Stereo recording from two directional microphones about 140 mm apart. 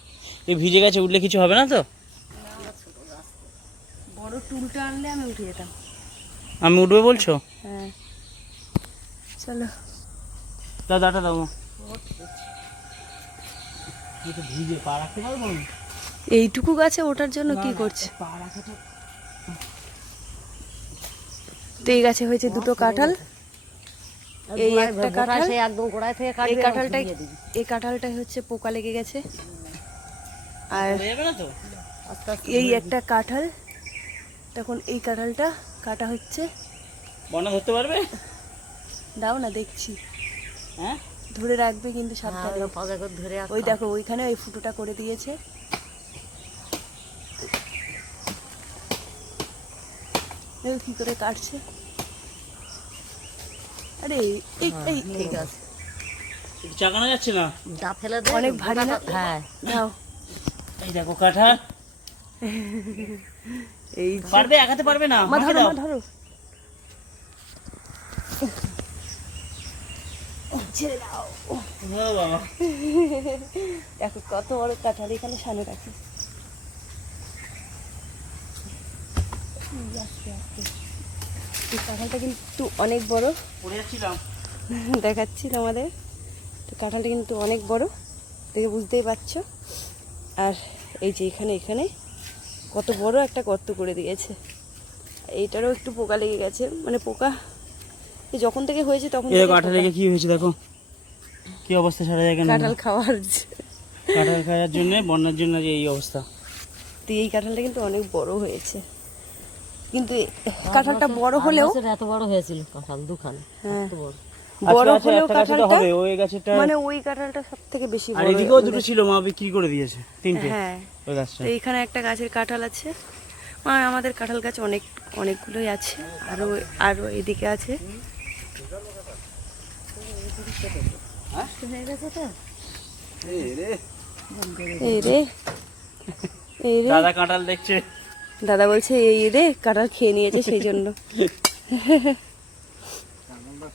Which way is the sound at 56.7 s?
40° left (ahead or behind).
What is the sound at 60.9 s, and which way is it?
A woman's voice, 80° left.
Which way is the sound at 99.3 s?
20° left (ahead or behind).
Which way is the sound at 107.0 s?
55° left (ahead or behind).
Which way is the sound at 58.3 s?
10° right (ahead or behind).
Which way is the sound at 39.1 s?
30° right (ahead or behind).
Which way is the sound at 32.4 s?
5° right (ahead or behind).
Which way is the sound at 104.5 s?
65° left (ahead or behind).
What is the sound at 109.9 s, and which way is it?
Speech, 35° left (ahead or behind).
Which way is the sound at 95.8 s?
25° left (ahead or behind).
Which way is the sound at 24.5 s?
5° left (ahead or behind).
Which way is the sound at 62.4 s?
10° right (ahead or behind).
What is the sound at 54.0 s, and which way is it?
Speech, 30° right (ahead or behind).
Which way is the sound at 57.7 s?
Centre (ahead or behind).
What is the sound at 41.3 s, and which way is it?
Speech, 25° right (ahead or behind).